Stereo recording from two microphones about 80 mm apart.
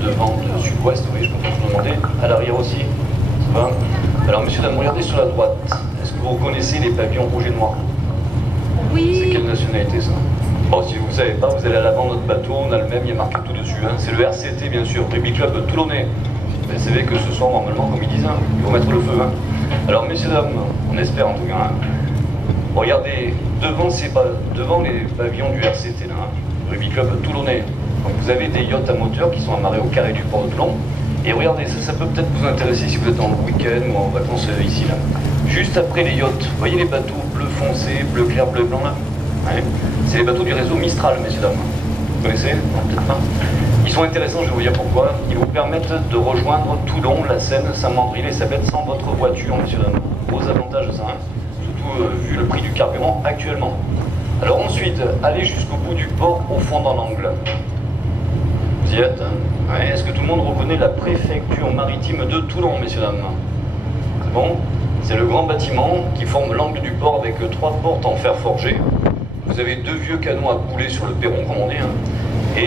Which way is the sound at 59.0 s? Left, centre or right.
Right.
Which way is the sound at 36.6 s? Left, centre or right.
Centre.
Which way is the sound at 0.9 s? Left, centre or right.
Right.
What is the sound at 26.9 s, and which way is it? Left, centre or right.
A man's voice, right.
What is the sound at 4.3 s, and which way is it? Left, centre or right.
A man's voice, right.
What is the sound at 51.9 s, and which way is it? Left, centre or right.
Speech, right.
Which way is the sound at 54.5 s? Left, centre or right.
Right.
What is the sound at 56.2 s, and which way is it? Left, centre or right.
A man's voice, right.